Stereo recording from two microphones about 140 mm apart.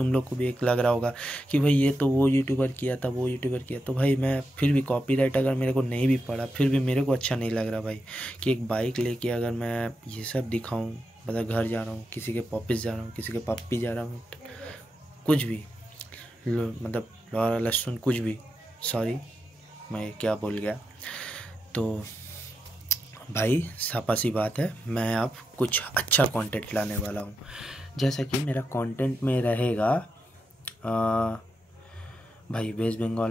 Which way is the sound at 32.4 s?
5° left (ahead or behind).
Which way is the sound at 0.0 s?
10° left (ahead or behind).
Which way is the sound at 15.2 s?
10° left (ahead or behind).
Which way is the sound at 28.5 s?
15° left (ahead or behind).